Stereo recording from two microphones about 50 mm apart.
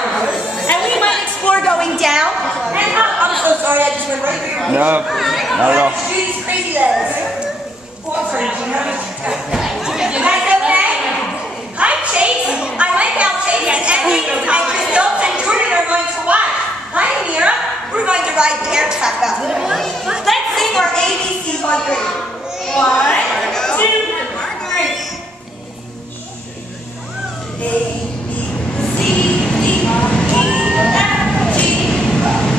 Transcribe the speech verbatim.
And we might explore going down and up. I'm so sorry, I just went right through your No, not at all. Judy's crazy legs. That's okay? Hi, Chase. I like how Chase and Emily and Christoph and Jordan are going to watch. Hi, Amira. We're going to ride the air track up. Let's sing our A B Cs on three. One, two, three. A, B, C, D, E, F, G.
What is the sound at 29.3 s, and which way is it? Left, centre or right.
Vehicle, centre.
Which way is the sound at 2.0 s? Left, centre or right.
Centre.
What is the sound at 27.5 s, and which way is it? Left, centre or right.
Music, left.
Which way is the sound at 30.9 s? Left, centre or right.
Centre.